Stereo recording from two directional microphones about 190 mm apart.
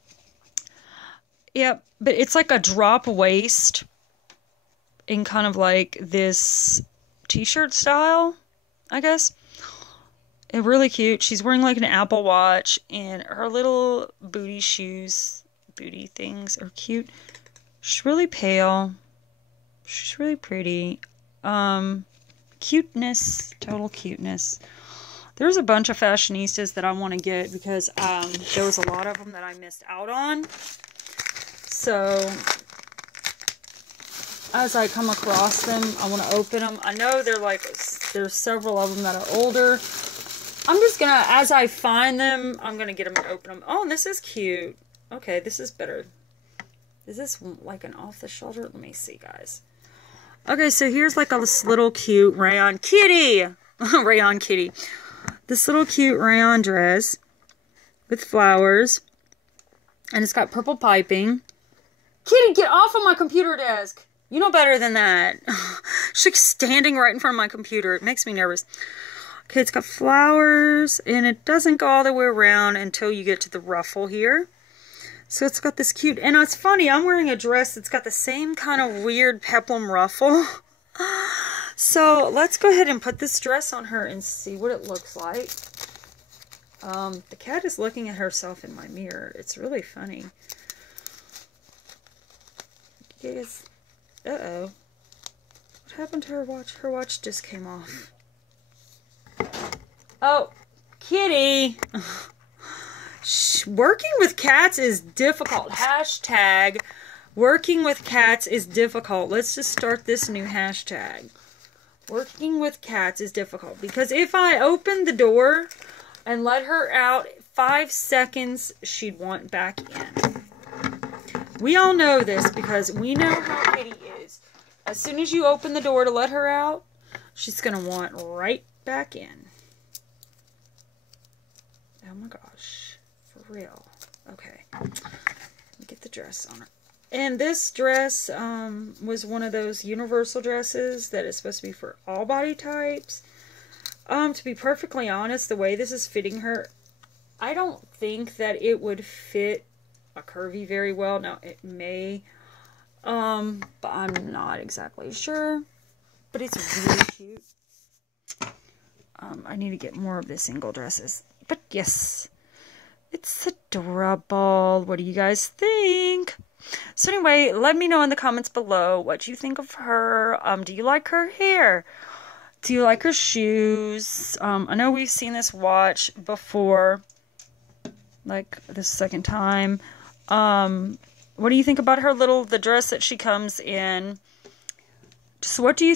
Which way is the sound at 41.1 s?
50° right (ahead or behind).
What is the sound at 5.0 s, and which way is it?
Speech, 20° left (ahead or behind).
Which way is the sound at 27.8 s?
30° right (ahead or behind).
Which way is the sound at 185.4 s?
10° left (ahead or behind).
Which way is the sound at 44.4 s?
Centre (ahead or behind).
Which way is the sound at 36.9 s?
5° right (ahead or behind).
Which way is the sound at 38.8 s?
40° right (ahead or behind).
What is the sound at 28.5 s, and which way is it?
Speech, 15° right (ahead or behind).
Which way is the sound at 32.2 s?
10° left (ahead or behind).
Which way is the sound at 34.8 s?
35° right (ahead or behind).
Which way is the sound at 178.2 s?
20° left (ahead or behind).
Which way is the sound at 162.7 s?
15° left (ahead or behind).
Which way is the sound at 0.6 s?
25° left (ahead or behind).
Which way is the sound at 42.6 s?
Centre (ahead or behind).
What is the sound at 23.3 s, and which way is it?
Speech, 5° left (ahead or behind).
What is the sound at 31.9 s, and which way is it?
Speech, 5° right (ahead or behind).